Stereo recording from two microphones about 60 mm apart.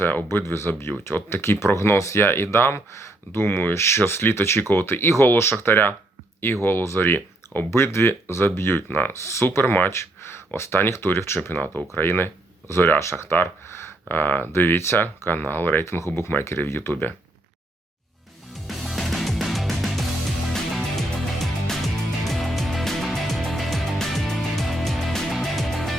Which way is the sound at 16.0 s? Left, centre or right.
Left.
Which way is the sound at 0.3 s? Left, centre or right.
Left.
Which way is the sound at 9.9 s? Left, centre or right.
Left.